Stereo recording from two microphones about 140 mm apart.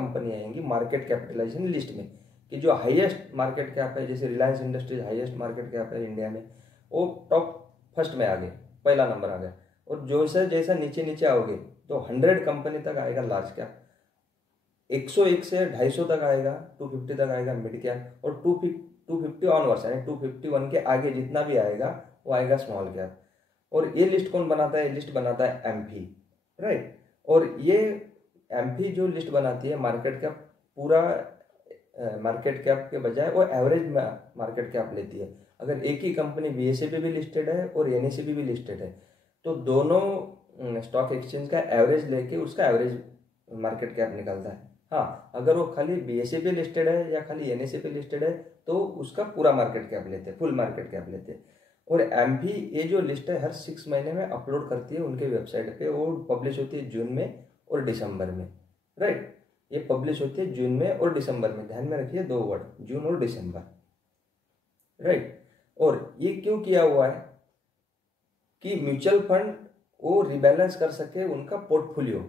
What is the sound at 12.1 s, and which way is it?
Speech, 40° right (ahead or behind).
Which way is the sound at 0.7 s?
30° right (ahead or behind).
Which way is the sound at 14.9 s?
35° right (ahead or behind).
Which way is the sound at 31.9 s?
35° right (ahead or behind).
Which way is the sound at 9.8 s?
35° right (ahead or behind).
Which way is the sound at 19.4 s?
30° right (ahead or behind).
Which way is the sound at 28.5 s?
35° right (ahead or behind).